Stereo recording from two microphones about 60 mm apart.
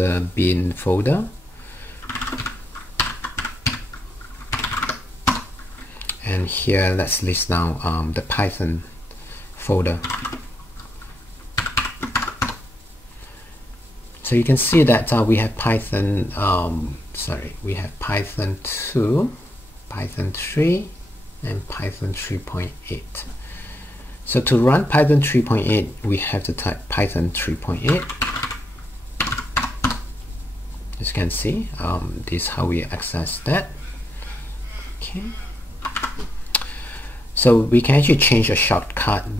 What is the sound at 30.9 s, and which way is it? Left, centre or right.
Speech, left.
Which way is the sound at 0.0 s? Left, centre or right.
Left.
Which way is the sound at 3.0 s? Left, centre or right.
Left.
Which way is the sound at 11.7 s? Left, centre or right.
Left.